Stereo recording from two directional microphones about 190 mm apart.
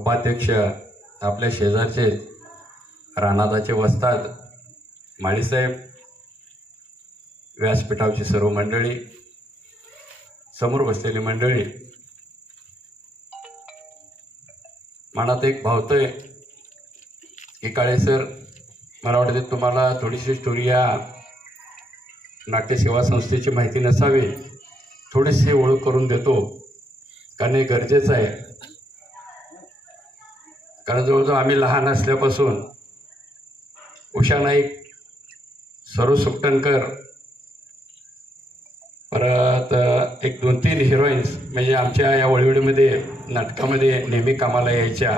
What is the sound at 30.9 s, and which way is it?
A man's voice, 25° right (ahead or behind).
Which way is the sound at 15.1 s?
20° right (ahead or behind).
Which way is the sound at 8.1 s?
25° right (ahead or behind).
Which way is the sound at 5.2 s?
25° right (ahead or behind).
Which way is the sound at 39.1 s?
30° right (ahead or behind).